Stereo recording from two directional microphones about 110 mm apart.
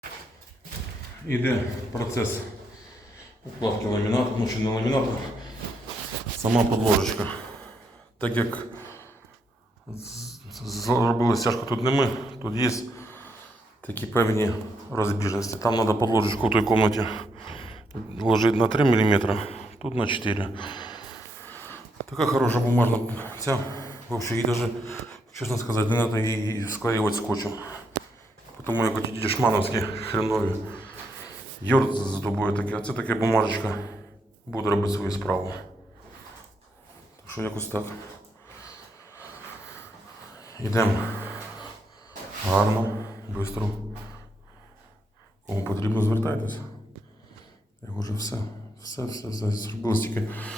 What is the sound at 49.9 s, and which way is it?
Speech, 15° left (ahead or behind).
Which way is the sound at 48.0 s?
35° left (ahead or behind).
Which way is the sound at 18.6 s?
45° left (ahead or behind).